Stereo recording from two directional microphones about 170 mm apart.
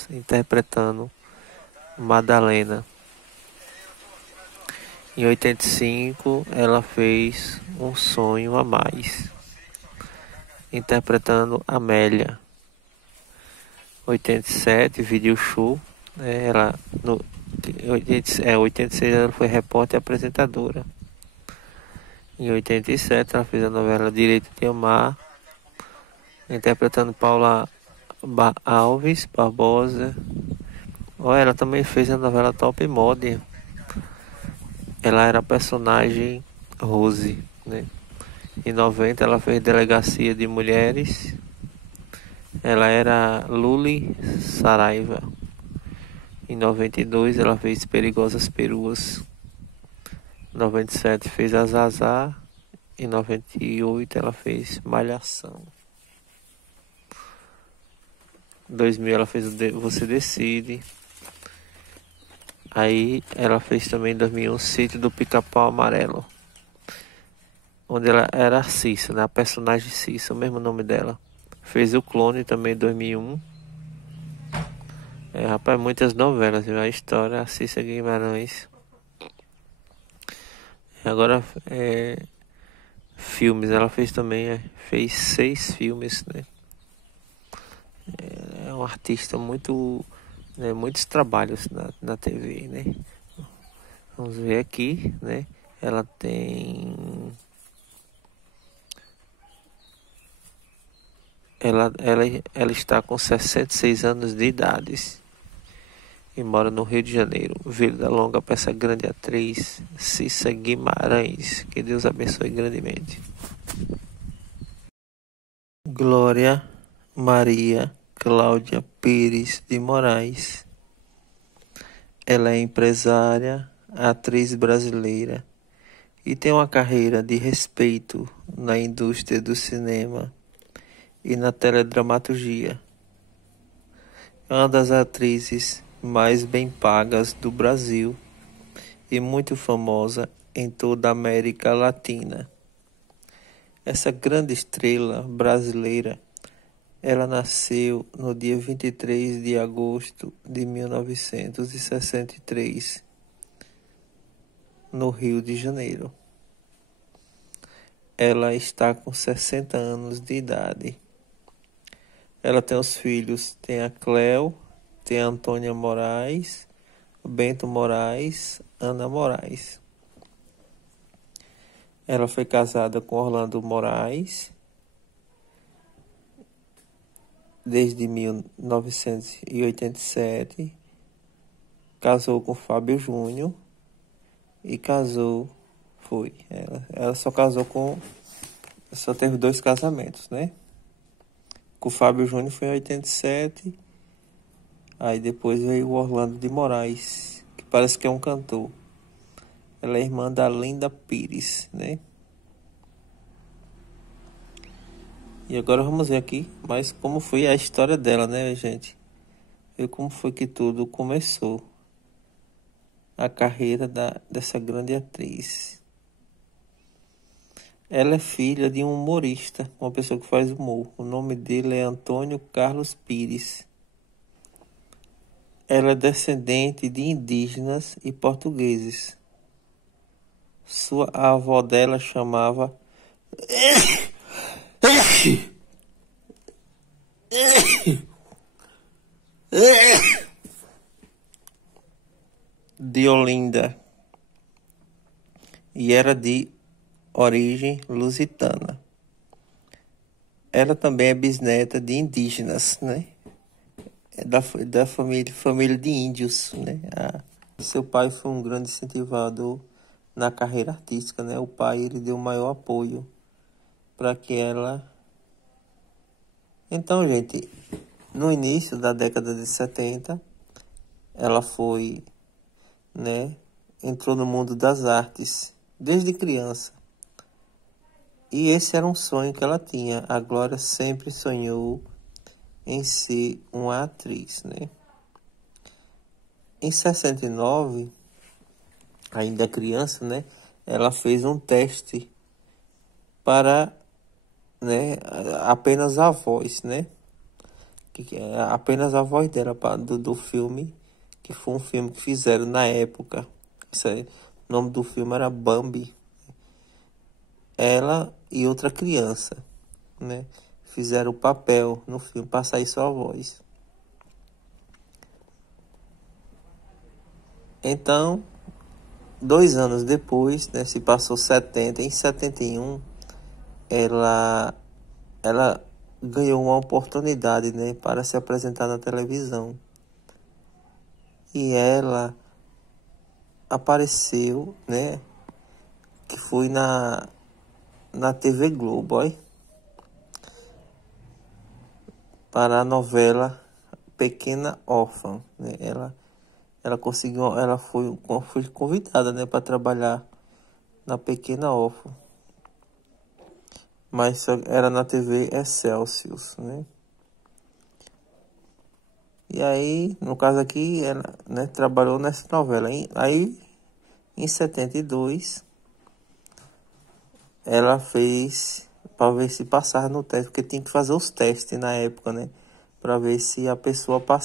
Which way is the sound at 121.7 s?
50° right (ahead or behind).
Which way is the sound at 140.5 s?
45° right (ahead or behind).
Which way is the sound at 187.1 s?
35° right (ahead or behind).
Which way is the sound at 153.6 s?
40° right (ahead or behind).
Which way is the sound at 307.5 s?
25° right (ahead or behind).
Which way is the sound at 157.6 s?
40° right (ahead or behind).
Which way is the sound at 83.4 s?
60° right (ahead or behind).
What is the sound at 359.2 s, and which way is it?
Speech, 20° right (ahead or behind).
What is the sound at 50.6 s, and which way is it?
Speech, 60° right (ahead or behind).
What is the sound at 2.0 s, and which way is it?
Speech, 65° right (ahead or behind).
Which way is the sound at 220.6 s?
20° right (ahead or behind).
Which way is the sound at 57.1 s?
50° right (ahead or behind).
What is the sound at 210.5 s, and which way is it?
Speech, 35° right (ahead or behind).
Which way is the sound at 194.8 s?
35° right (ahead or behind).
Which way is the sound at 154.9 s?
40° right (ahead or behind).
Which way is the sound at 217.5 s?
40° right (ahead or behind).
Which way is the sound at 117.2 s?
55° right (ahead or behind).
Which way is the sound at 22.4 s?
65° right (ahead or behind).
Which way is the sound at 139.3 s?
45° right (ahead or behind).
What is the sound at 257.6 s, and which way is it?
Speech, 25° right (ahead or behind).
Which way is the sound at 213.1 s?
40° right (ahead or behind).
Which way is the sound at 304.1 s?
25° right (ahead or behind).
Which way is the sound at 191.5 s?
40° right (ahead or behind).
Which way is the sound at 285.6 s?
25° right (ahead or behind).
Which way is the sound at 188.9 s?
35° right (ahead or behind).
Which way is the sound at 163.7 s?
40° right (ahead or behind).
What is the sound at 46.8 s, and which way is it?
Speech, 60° right (ahead or behind).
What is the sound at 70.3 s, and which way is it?
Speech, 60° right (ahead or behind).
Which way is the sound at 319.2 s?
20° right (ahead or behind).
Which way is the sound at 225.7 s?
40° right (ahead or behind).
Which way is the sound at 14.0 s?
65° right (ahead or behind).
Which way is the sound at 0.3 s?
70° right (ahead or behind).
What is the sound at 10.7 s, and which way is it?
Speech, 60° right (ahead or behind).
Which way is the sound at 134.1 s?
50° right (ahead or behind).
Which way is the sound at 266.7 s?
25° right (ahead or behind).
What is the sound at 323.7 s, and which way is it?
Speech, 20° right (ahead or behind).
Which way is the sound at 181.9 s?
35° right (ahead or behind).